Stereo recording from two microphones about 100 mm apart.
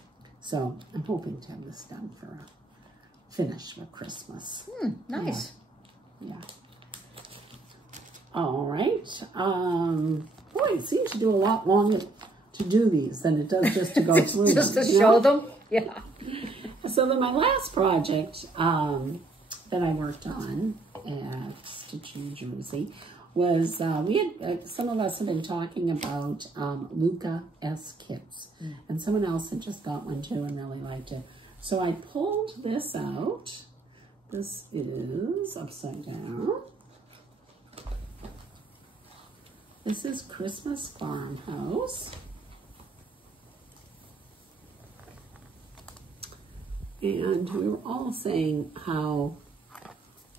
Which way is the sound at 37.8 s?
80° right.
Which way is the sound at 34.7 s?
60° right (ahead or behind).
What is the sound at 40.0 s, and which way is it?
Speech, 50° right (ahead or behind).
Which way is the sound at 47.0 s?
65° right (ahead or behind).